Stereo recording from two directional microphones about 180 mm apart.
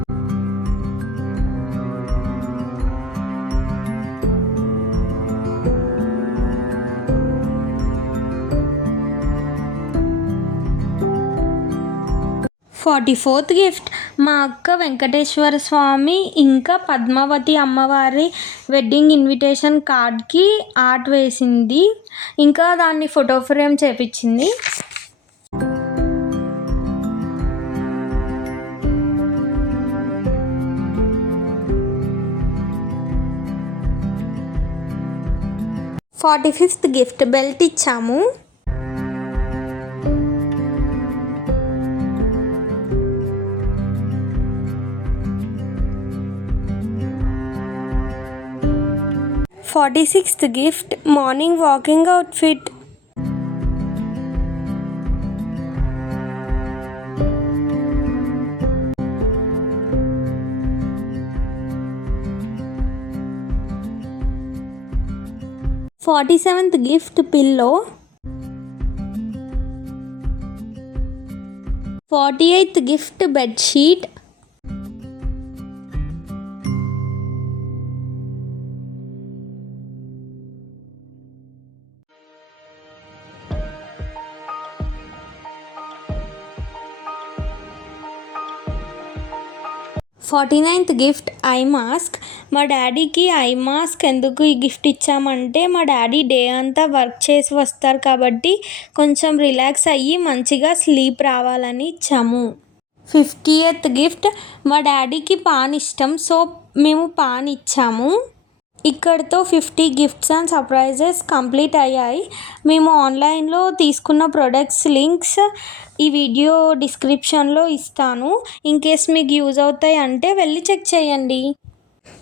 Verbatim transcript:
Forty fourth gift మా అక్క వెంకటేశ్వర స్వామి ఇంకా పద్మావతి అమ్మవారి వెడ్డింగ్ ఇన్విటేషన్ కార్డ్కి ఆర్ట్ వేసింది, ఇంకా దాన్ని photo frame చేపించింది. Forty fifth gift belt ఇచ్చాము. Forty sixth gift morning walking outfit. Forty seventh gift pillow. Forty eighth gift bedsheet. Forty ninth gift eye mask. మా డాడీకి ఐ మాస్క్ ఎందుకు ఈ గిఫ్ట్ ఇచ్చామంటే మా డాడీ డే అంతా వర్క్ చేసి వస్తారు కాబట్టి కొంచెం రిలాక్స్ అయ్యి మంచిగా స్లీప్ రావాలని ఇచ్చాము. ఫిఫ్టీయత్ గిఫ్ట్ మా డాడీకి పాన్ ఇష్టం, సో మేము పాన్ ఇచ్చాము. ఇక్కడితో fifty gifts and surprises complete అయ్యాయి. మేము ఆన్లైన్లో తీసుకున్న ప్రొడక్ట్స్ లింక్స్ ఈ వీడియో డిస్క్రిప్షన్లో ఇస్తాను. ఇన్ కేస్ మీకు యూజ్ అవుతాయి అంటే వెళ్ళి చెక్ చేయండి.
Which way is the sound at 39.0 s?
Centre (ahead or behind).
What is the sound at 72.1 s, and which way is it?
A woman's voice, 30° left (ahead or behind).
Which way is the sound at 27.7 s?
Centre (ahead or behind).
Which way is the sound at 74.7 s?
Centre (ahead or behind).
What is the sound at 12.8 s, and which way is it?
A woman's voice, 35° left (ahead or behind).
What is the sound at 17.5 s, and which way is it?
A woman's voice, 40° left (ahead or behind).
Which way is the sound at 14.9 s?
30° left (ahead or behind).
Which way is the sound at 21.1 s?
45° left (ahead or behind).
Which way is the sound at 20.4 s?
45° left (ahead or behind).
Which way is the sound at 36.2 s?
15° left (ahead or behind).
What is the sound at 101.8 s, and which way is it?
A woman's voice, 40° left (ahead or behind).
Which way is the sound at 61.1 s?
Centre (ahead or behind).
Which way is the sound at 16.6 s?
30° left (ahead or behind).